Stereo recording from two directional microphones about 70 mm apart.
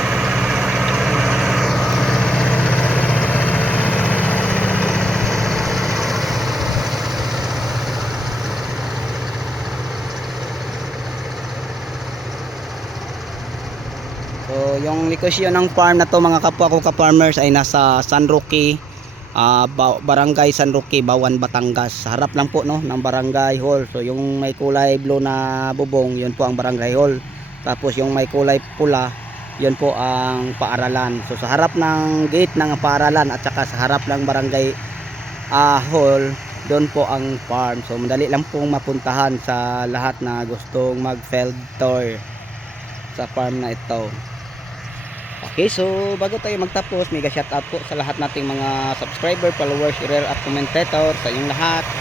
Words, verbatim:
So yung location ng farm na to mga kapwa ko ka-farmers ay nasa San Roque, uh, Barangay San Roque, Bawan, Batangas. Harap lang po no ng Barangay Hall. So yung may kulay blue na bubong, yun po ang Barangay Hall. Tapos yung may kulay pula, yun po ang paaralan. So sa harap ng gate ng paaralan at saka sa harap ng Barangay uh, Hall, doon po ang farm. So madali lang pong mapuntahan sa lahat na gustong mag-field tour sa farm na ito. Okay, so bago tayo magtapos, mega shoutout po sa lahat nating mga subscriber, followers, share at commentator sa inyong lahat.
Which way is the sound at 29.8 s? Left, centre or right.
Right.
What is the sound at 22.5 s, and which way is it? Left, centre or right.
Speech, right.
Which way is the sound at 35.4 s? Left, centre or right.
Right.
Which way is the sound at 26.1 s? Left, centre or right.
Right.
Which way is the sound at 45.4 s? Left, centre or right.
Centre.